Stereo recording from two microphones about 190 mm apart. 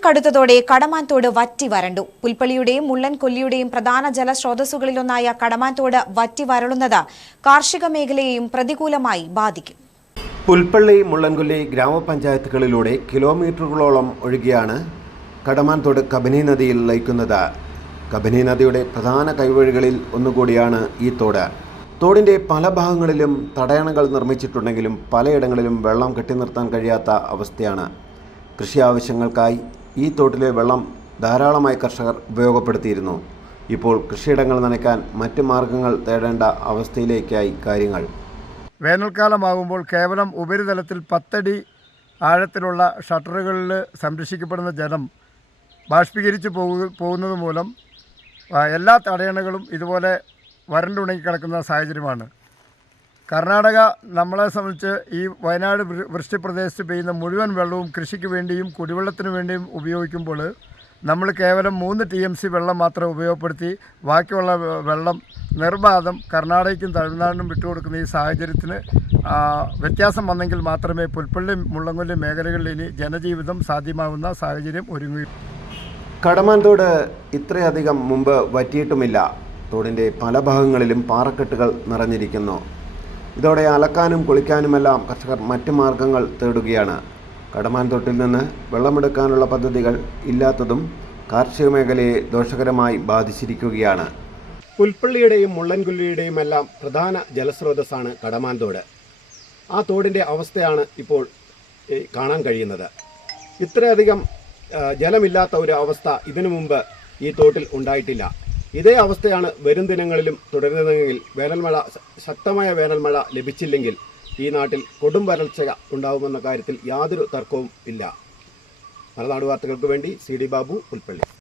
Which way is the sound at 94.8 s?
40° left (ahead or behind).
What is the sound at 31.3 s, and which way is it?
Speech, 15° right (ahead or behind).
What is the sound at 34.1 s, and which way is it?
A man's voice, 5° left (ahead or behind).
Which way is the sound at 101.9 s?
40° left (ahead or behind).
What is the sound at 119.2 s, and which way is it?
A man's voice, 40° left (ahead or behind).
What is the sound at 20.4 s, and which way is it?
Speech, 10° right (ahead or behind).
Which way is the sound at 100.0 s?
40° left (ahead or behind).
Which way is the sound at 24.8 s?
5° left (ahead or behind).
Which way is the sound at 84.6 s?
10° right (ahead or behind).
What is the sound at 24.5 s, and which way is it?
Speech, 10° right (ahead or behind).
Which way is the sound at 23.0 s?
5° left (ahead or behind).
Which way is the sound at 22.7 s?
15° right (ahead or behind).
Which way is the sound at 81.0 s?
15° right (ahead or behind).